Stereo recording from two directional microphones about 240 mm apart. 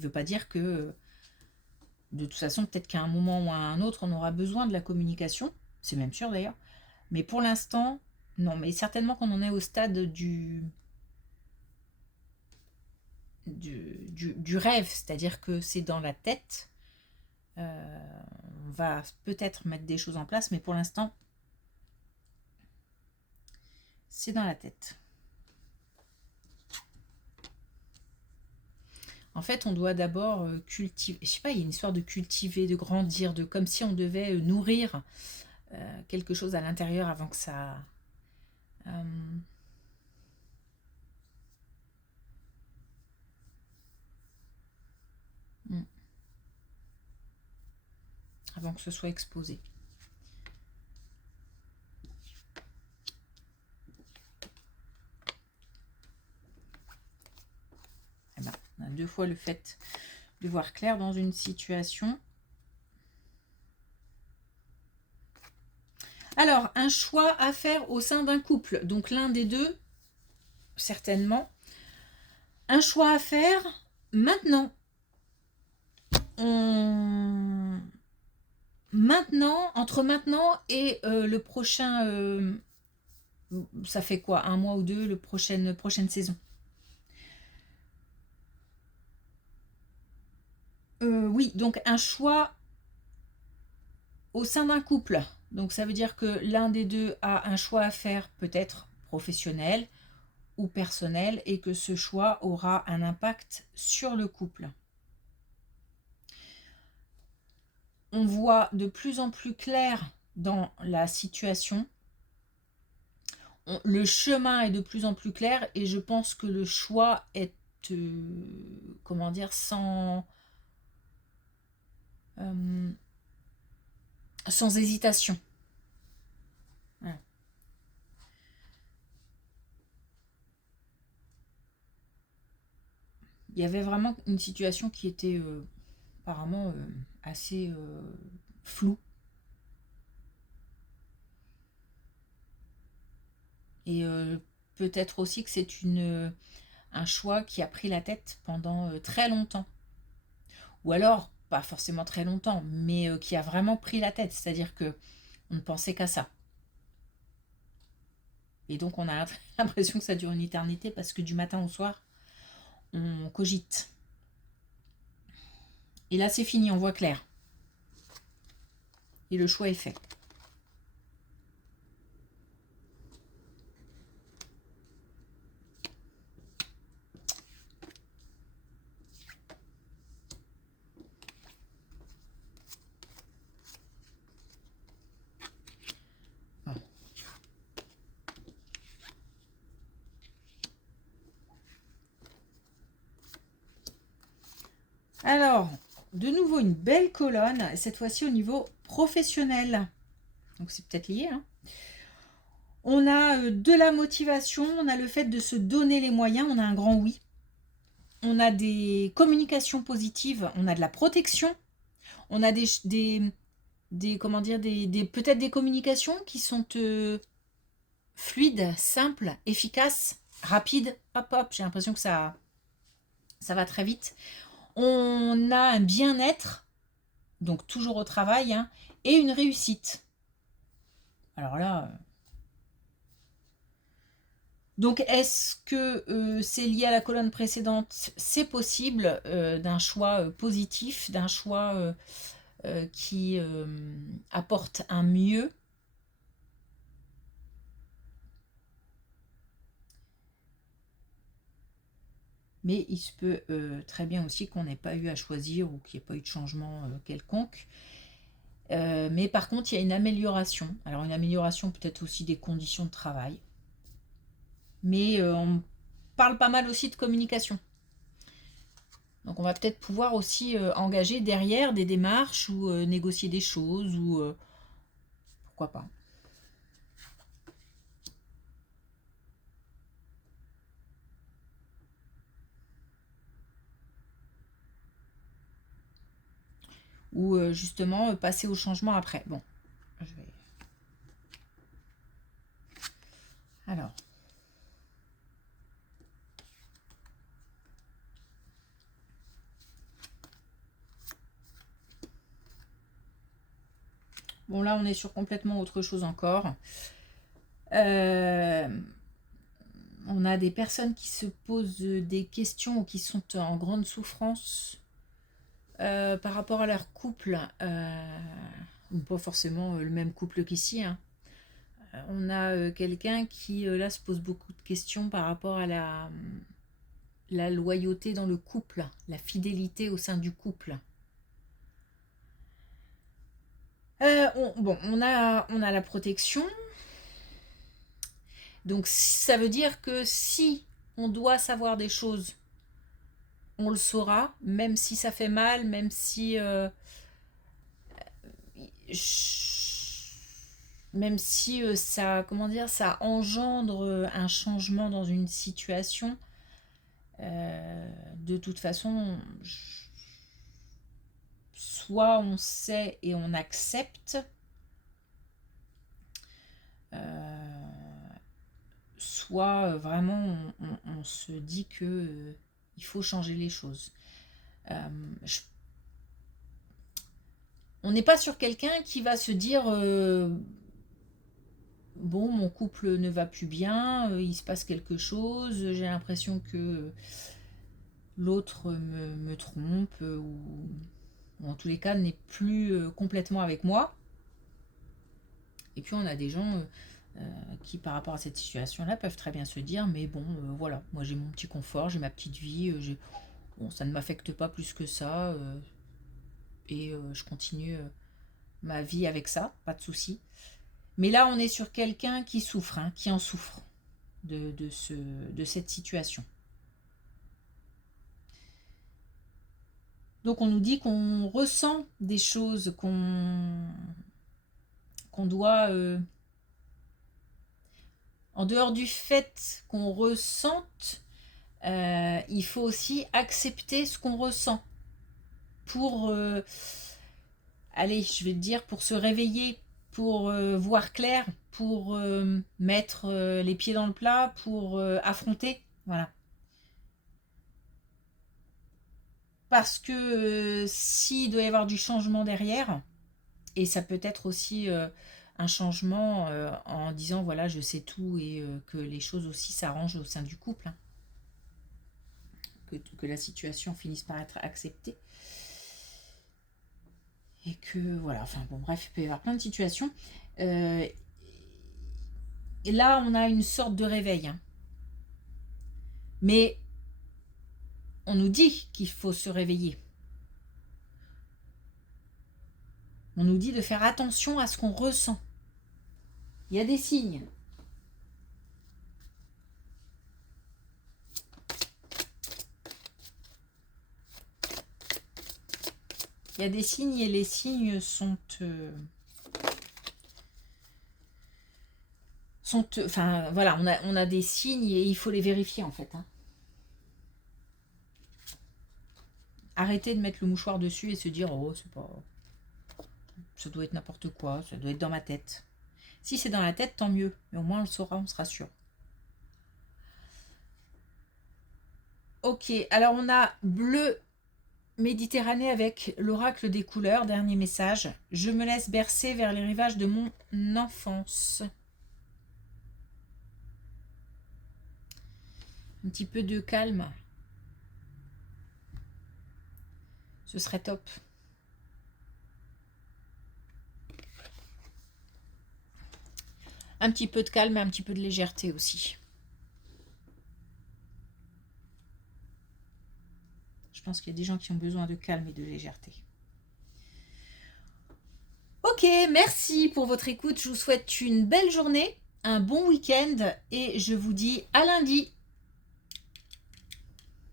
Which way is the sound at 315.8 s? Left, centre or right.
Left.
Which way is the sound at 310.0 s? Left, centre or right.
Left.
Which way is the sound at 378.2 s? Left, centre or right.
Left.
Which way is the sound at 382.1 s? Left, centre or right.
Left.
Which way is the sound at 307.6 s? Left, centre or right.
Left.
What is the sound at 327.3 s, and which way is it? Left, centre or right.
Speech, left.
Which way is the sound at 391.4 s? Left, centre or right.
Left.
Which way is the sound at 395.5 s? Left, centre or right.
Left.